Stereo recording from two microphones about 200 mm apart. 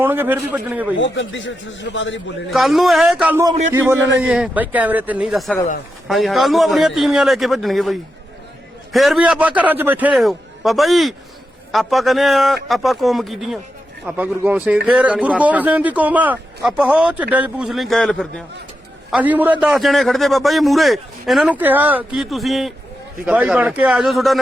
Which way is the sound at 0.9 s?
65° left (ahead or behind).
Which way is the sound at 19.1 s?
10° right (ahead or behind).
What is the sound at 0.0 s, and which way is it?
Speech, 10° right (ahead or behind).